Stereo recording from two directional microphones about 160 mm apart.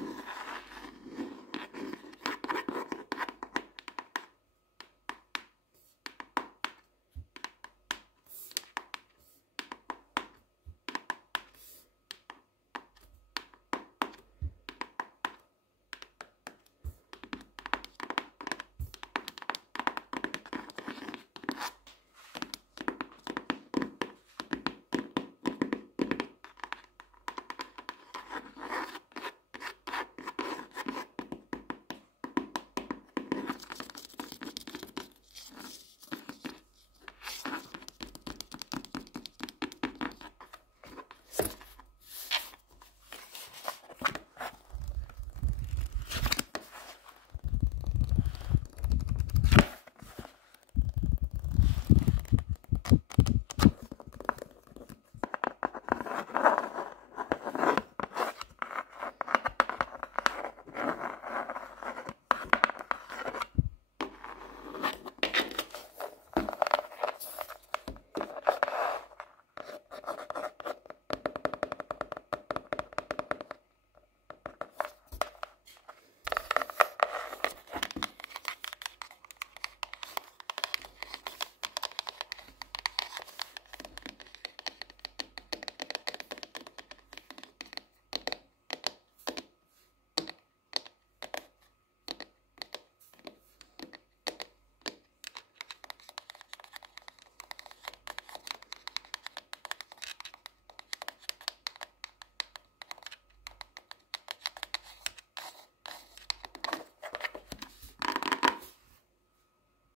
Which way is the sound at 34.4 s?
5° left (ahead or behind).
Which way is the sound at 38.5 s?
20° left (ahead or behind).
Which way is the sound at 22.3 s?
25° left (ahead or behind).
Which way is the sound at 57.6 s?
Centre (ahead or behind).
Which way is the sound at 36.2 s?
Centre (ahead or behind).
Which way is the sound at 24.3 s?
25° left (ahead or behind).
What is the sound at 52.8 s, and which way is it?
Heart sounds, 25° left (ahead or behind).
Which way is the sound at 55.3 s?
15° left (ahead or behind).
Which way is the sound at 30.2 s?
15° left (ahead or behind).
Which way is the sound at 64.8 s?
40° left (ahead or behind).